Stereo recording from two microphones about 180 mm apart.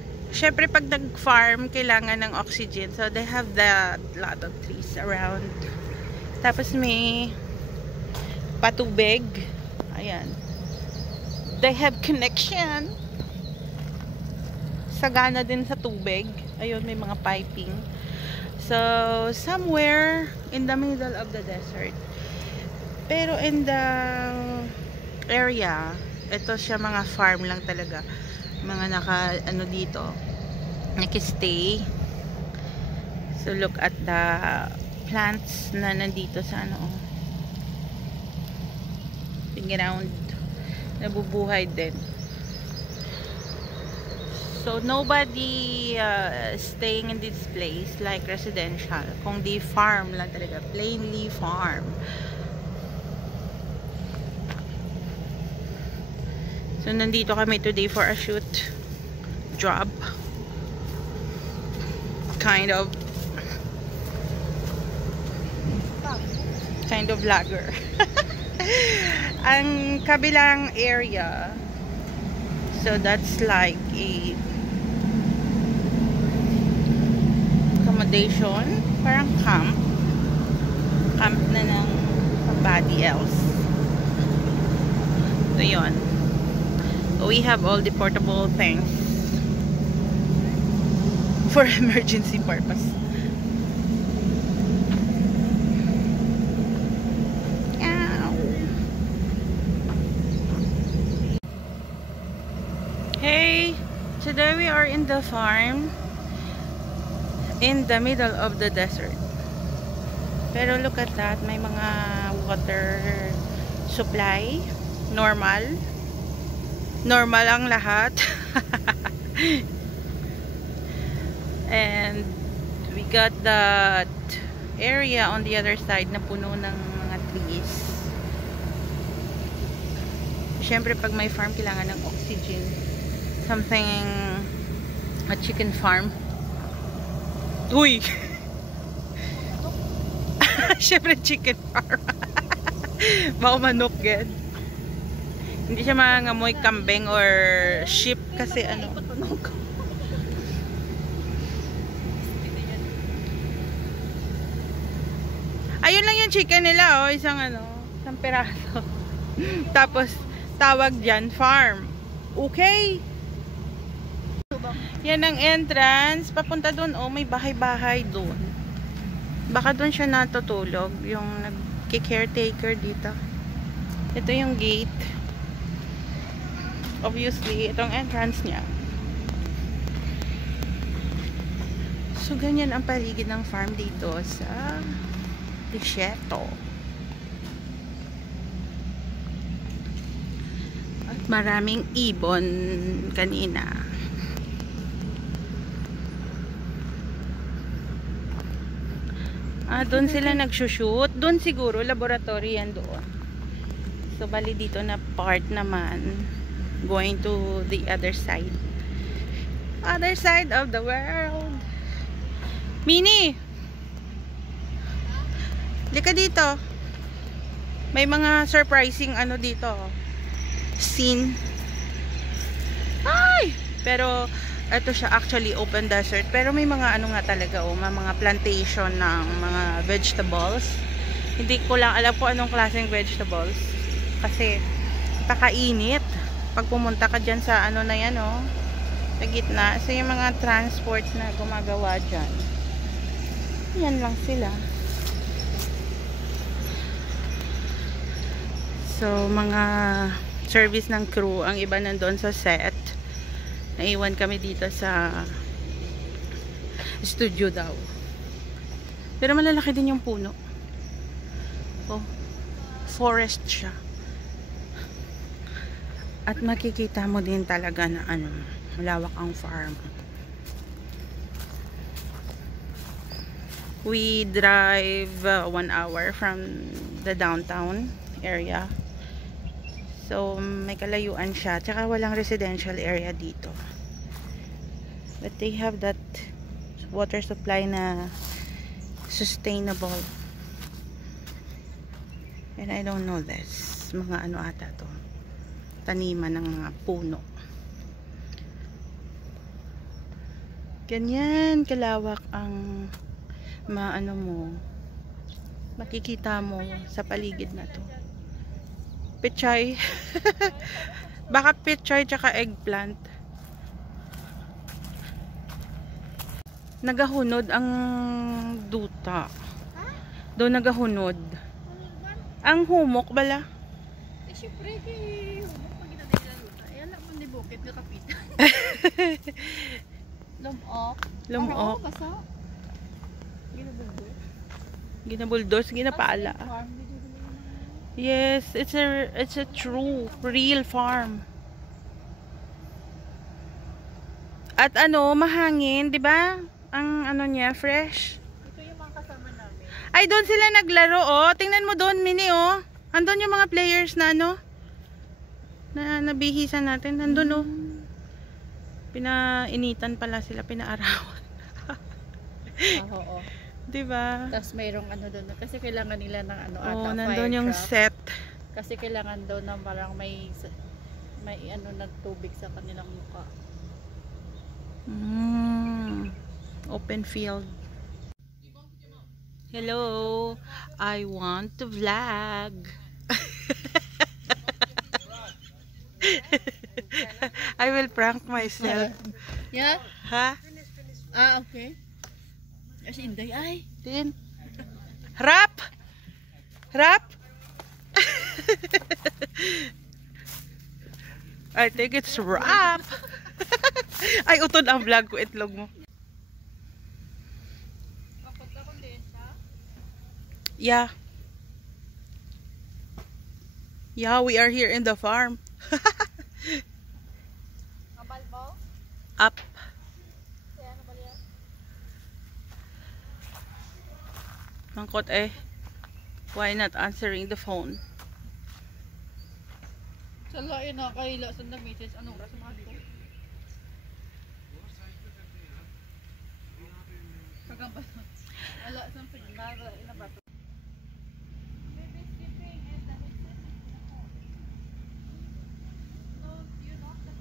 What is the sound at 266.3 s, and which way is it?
Speech, 20° left (ahead or behind).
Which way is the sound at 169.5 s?
5° left (ahead or behind).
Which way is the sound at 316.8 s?
10° left (ahead or behind).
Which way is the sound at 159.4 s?
5° right (ahead or behind).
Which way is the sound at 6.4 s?
5° left (ahead or behind).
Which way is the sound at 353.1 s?
5° left (ahead or behind).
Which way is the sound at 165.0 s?
5° left (ahead or behind).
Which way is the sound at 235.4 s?
10° left (ahead or behind).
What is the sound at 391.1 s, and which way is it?
A woman's voice, 70° left (ahead or behind).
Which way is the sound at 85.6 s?
5° left (ahead or behind).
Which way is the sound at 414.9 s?
10° left (ahead or behind).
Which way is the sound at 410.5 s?
25° left (ahead or behind).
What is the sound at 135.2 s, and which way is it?
Speech, 25° left (ahead or behind).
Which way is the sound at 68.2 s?
15° left (ahead or behind).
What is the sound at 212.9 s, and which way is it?
Speech, 5° left (ahead or behind).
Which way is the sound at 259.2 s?
15° left (ahead or behind).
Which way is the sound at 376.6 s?
15° left (ahead or behind).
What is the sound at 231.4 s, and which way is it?
Speech, 5° left (ahead or behind).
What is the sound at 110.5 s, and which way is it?
Speech, 5° right (ahead or behind).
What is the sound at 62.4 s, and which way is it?
Speech, 20° left (ahead or behind).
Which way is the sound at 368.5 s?
35° right (ahead or behind).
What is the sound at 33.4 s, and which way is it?
Speech, 5° left (ahead or behind).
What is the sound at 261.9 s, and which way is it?
Speech, 10° left (ahead or behind).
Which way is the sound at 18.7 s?
15° left (ahead or behind).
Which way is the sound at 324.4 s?
50° left (ahead or behind).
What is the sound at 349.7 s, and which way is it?
Speech, 10° left (ahead or behind).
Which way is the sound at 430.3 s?
50° left (ahead or behind).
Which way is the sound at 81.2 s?
30° left (ahead or behind).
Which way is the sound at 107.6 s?
10° left (ahead or behind).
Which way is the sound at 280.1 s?
10° left (ahead or behind).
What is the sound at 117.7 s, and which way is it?
Speech, 5° left (ahead or behind).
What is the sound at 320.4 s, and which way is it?
Speech, 10° left (ahead or behind).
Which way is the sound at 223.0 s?
Centre (ahead or behind).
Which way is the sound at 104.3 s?
15° left (ahead or behind).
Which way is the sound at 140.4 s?
5° left (ahead or behind).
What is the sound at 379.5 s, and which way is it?
Speech, centre (ahead or behind).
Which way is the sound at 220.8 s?
15° left (ahead or behind).